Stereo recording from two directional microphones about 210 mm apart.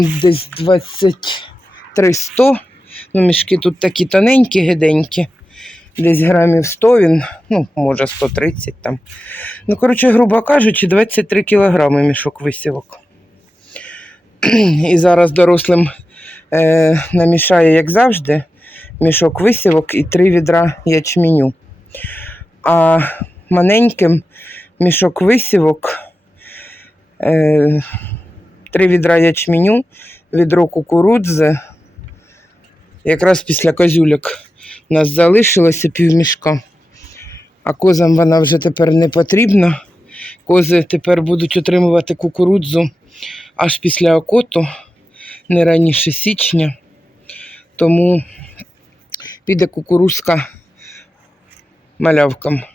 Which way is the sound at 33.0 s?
5° left (ahead or behind).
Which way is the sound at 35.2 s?
10° left (ahead or behind).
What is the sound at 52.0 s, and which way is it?
Speech, 10° left (ahead or behind).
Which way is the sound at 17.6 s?
10° left (ahead or behind).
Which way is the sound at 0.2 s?
25° left (ahead or behind).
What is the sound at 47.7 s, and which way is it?
Speech, 10° left (ahead or behind).